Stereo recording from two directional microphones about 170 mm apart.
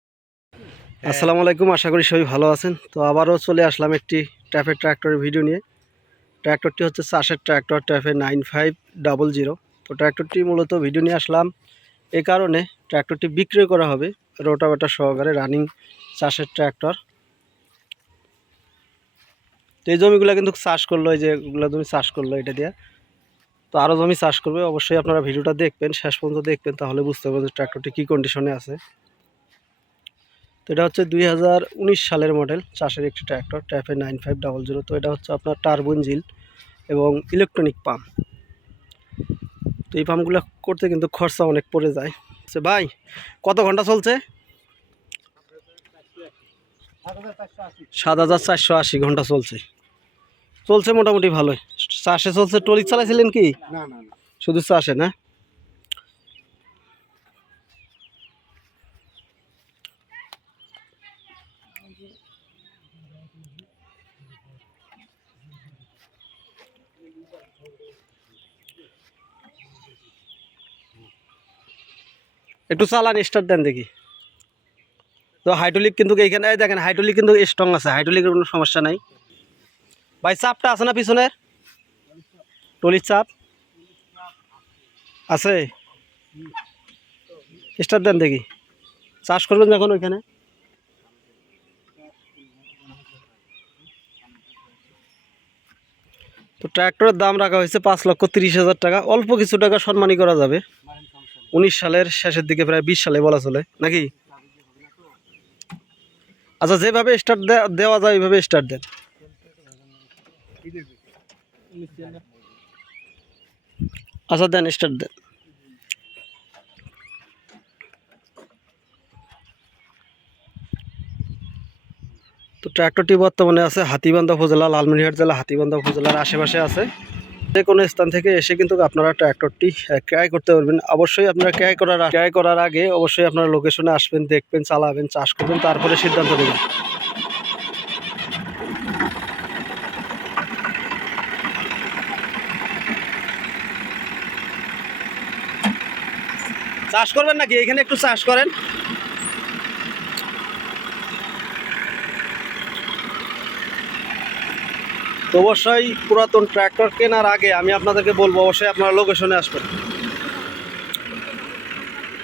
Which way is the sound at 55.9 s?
10° left (ahead or behind).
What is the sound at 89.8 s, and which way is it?
Speech, 45° left (ahead or behind).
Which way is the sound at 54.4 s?
35° left (ahead or behind).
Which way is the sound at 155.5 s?
10° left (ahead or behind).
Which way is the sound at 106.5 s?
20° left (ahead or behind).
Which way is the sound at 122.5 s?
15° left (ahead or behind).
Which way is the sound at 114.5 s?
10° left (ahead or behind).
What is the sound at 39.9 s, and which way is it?
Speech, 5° left (ahead or behind).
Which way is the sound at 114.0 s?
30° left (ahead or behind).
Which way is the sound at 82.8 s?
5° left (ahead or behind).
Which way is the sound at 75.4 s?
20° left (ahead or behind).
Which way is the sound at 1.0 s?
5° left (ahead or behind).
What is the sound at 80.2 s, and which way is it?
Speech, centre (ahead or behind).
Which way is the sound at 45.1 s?
25° left (ahead or behind).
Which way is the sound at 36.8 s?
5° left (ahead or behind).